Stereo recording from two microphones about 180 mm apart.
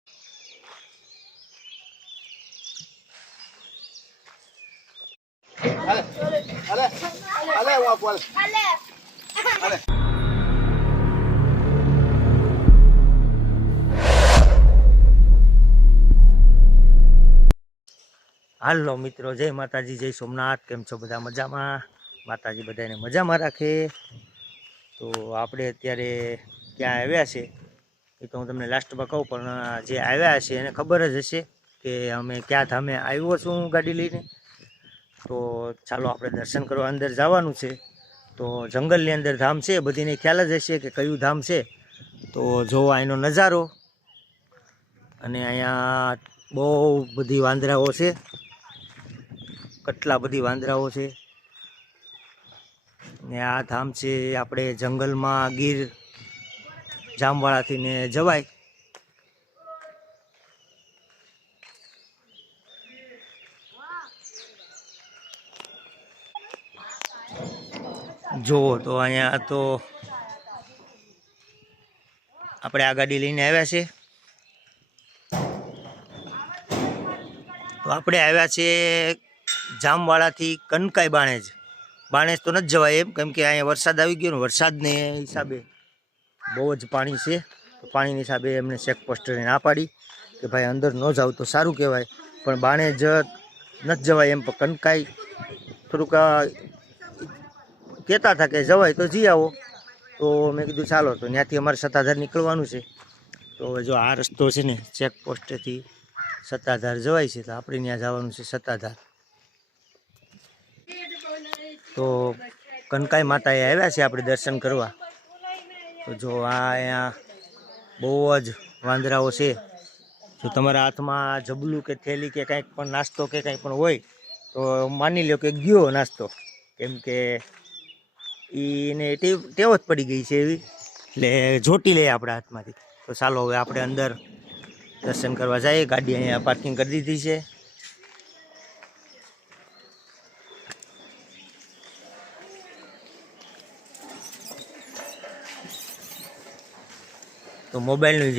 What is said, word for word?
Ale, ale, ale łap, ale. Ale. હાલો મિત્રો, જય માતાજી, જય સોમનાથ. કેમ છો બધા? મજામાં? માતાજી બધાને મજામાં રાખે. તો આપણે અત્યારે ક્યાં આવ્યા છે એ તો હું તમને લાસ્ટમાં કહું, પણ જે આવ્યા છે એને ખબર જ હશે કે અમે ક્યાં ધામે આવ્યો છું ગાડી લઈને. તો ચાલો આપણે દર્શન કરવા અંદર જવાનું છે. તો જંગલની અંદર ધામ છે, બધીને ખ્યાલ જ હશે કે કયું ધામ છે. તો જોવા એનો નજારો, અને અહીંયા બહુ બધી વાંદરાઓ છે, કેટલા બધી વાંદરાઓ છે. ને આ ધામ છે આપણે જંગલમાં ગીર જામવાળાથી ને જવાય. જુઓ તો અહીંયા તો આપણે આ ગાડી લઈને આવ્યા છે. તો આપણે આવ્યા છે જામવાળાથી કનકાઈ બાણેજ. બાણેજ તો નથી જવાય એમ, કેમ કે અહીંયા વરસાદ આવી ગયો ને, વરસાદને હિસાબે બહુ જ પાણી છે. તો પાણીની હિસાબે એમને ચેકપોસ્ટરે ના પાડી કે ભાઈ અંદર ન જાવ તો સારું કહેવાય, પણ બાણેજ નથી જવાય એમ. પણ કનકાઈ થોડુંક કહેતા હતા કે જવાય તો જઈ આવો. તો મેં કીધું ચાલો, તો ત્યાંથી અમારે સત્તાધાર નીકળવાનું છે. તો હવે જો આ રસ્તો છે ને, ચેકપોસ્ટેથી સત્તાધાર જવાય છે, તો આપણે ત્યાં જવાનું છે સત્તાધાર. તો કનકાઈ માતાએ આવ્યા છે આપણે દર્શન કરવા. તો જો આ અહીંયા બહુ જ વાંદરાઓ છે. જો તમારા હાથમાં જબલું કે થેલી કે કંઈક પણ નાસ્તો કે કંઈ પણ હોય તો માની લો કે ગયો નાસ્તો, કેમ કે એને ટેવ ટેવ જ પડી ગઈ છે એવી, એટલે જોટી લે આપણા હાથમાંથી. તો ચાલો હવે આપણે અંદર દર્શન કરવા જઈએ. ગાડી અહીંયા પાર્કિંગ કરી દીધી છે. તો મોબાઈલનું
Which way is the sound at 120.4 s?
55° left (ahead or behind).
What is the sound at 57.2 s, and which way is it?
Speech, 15° left (ahead or behind).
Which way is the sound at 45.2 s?
20° left (ahead or behind).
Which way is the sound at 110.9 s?
75° left (ahead or behind).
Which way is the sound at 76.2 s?
35° right (ahead or behind).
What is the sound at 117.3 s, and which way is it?
Bird, 60° left (ahead or behind).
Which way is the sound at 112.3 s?
70° left (ahead or behind).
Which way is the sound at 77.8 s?
5° left (ahead or behind).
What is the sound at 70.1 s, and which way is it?
Music, 45° right (ahead or behind).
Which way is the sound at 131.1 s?
55° left (ahead or behind).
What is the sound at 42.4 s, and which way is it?
Speech, 45° left (ahead or behind).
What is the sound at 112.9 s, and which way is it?
Speech, 20° left (ahead or behind).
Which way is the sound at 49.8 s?
15° left (ahead or behind).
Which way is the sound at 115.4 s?
45° left (ahead or behind).